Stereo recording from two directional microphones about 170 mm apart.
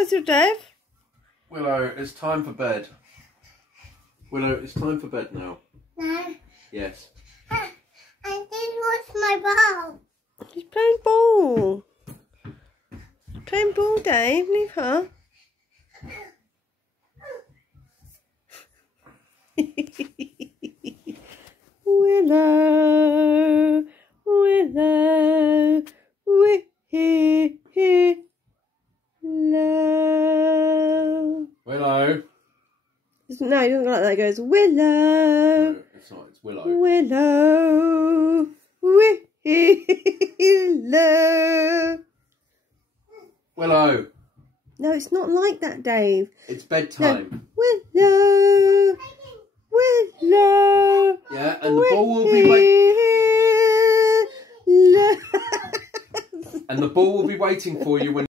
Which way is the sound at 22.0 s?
15° right (ahead or behind).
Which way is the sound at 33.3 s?
15° right (ahead or behind).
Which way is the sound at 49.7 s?
15° right (ahead or behind).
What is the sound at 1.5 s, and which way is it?
Speech, 10° right (ahead or behind).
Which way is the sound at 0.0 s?
5° left (ahead or behind).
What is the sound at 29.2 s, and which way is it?
Humming, 15° right (ahead or behind).